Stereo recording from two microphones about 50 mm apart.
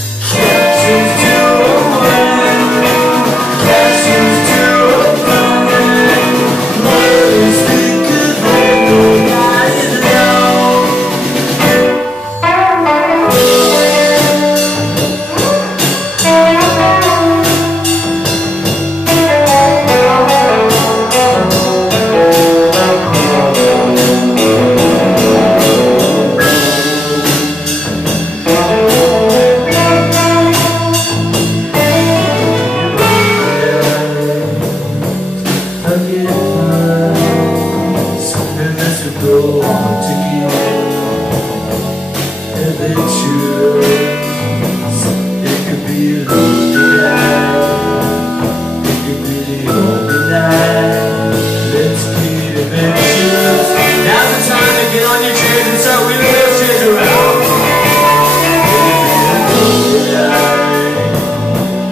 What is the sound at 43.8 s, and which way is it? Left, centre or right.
Music, centre.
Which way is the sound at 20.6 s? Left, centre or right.
Centre.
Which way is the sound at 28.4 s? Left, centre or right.
Centre.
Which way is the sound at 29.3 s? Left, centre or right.
Left.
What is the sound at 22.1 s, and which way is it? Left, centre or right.
Music, centre.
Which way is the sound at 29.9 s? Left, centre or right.
Centre.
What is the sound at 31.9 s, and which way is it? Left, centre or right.
Music, centre.